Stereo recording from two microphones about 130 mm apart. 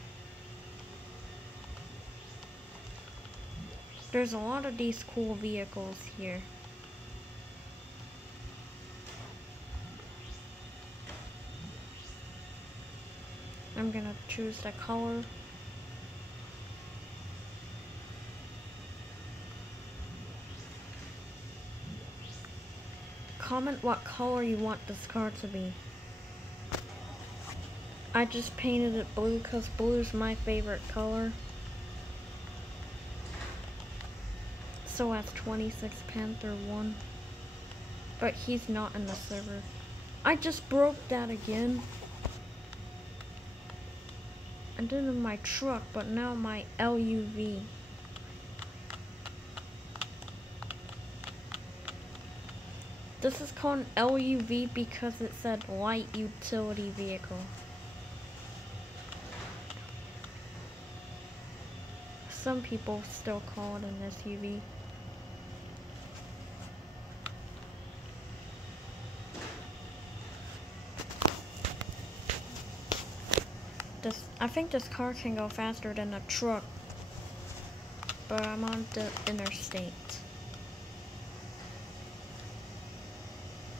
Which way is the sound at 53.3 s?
15° right (ahead or behind).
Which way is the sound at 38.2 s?
15° right (ahead or behind).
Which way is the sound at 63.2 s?
15° right (ahead or behind).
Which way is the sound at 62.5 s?
20° right (ahead or behind).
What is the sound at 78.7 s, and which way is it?
A woman's voice, centre (ahead or behind).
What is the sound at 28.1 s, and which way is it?
Speech, 20° right (ahead or behind).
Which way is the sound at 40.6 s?
15° right (ahead or behind).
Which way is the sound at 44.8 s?
15° right (ahead or behind).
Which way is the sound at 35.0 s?
15° right (ahead or behind).